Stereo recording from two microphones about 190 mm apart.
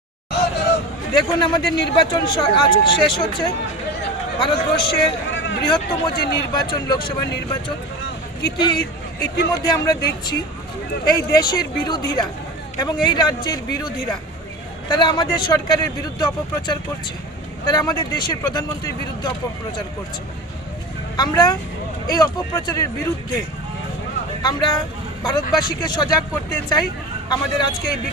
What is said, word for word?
দেখুন আমাদের নির্বাচন আজ শেষ হচ্ছে। ভারতবর্ষের বৃহত্তম যে নির্বাচন, লোকসভা নির্বাচন, কিন্তু ইতিমধ্যে আমরা দেখছি এই দেশের বিরোধীরা এবং এই রাজ্যের বিরোধীরা তারা আমাদের সরকারের বিরুদ্ধে অপপ্রচার করছে, তারা আমাদের দেশের প্রধানমন্ত্রীর বিরুদ্ধে অপপ্রচার করছে। আমরা এই অপপ্রচারের বিরুদ্ধে আমরা ভারতবাসীকে সজাগ করতে চাই। আমাদের আজকে এই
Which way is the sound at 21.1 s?
20° left (ahead or behind).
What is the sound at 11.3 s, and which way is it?
Speech, 20° left (ahead or behind).